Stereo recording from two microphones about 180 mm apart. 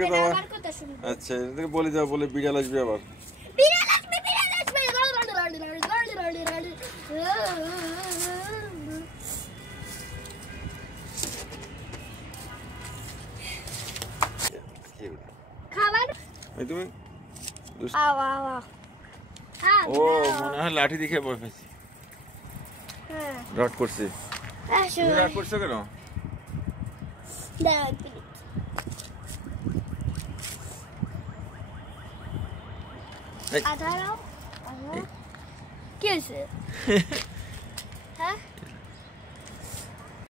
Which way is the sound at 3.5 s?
40° right (ahead or behind).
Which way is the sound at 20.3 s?
Centre (ahead or behind).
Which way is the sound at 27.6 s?
35° right (ahead or behind).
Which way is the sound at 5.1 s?
20° right (ahead or behind).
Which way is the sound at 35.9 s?
5° left (ahead or behind).